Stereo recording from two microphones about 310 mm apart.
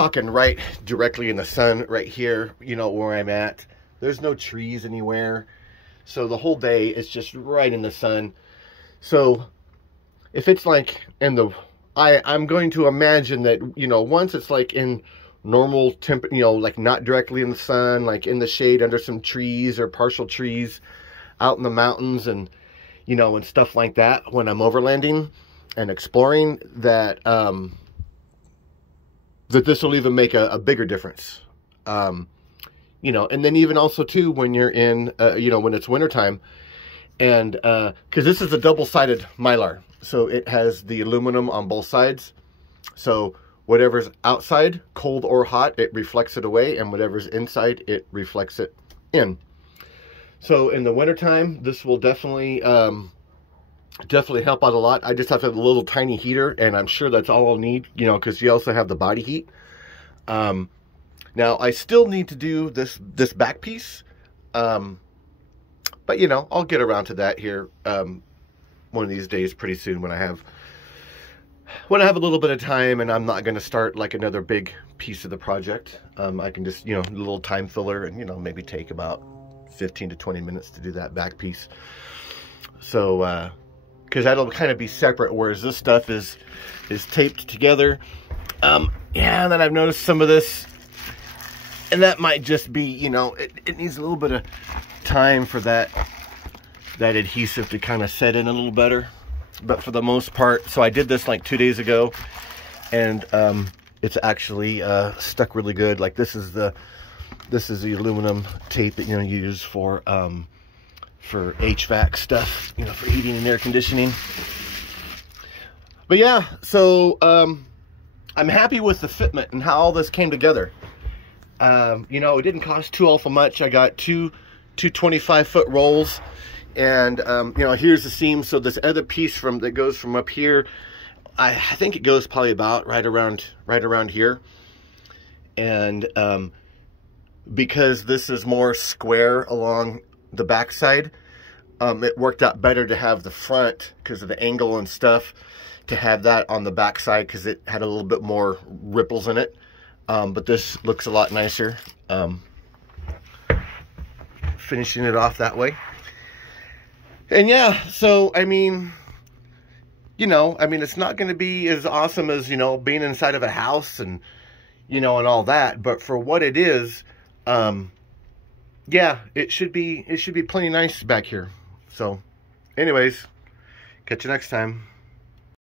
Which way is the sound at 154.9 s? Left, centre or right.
Centre.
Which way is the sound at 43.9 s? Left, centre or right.
Centre.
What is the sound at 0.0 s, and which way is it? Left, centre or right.
Speech, centre.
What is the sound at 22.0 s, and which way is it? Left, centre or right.
Speech, centre.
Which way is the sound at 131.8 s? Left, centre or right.
Centre.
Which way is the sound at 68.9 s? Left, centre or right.
Centre.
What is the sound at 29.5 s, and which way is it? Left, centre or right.
Speech, centre.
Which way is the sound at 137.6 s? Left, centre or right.
Centre.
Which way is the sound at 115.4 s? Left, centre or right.
Centre.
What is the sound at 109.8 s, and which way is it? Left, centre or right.
Speech, left.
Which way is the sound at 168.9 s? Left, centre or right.
Centre.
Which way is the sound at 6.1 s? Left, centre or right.
Centre.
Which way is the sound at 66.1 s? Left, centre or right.
Centre.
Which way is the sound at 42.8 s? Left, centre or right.
Centre.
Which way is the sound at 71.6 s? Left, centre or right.
Centre.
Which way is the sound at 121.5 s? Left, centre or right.
Left.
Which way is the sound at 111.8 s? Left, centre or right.
Centre.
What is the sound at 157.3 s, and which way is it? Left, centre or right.
Speech, centre.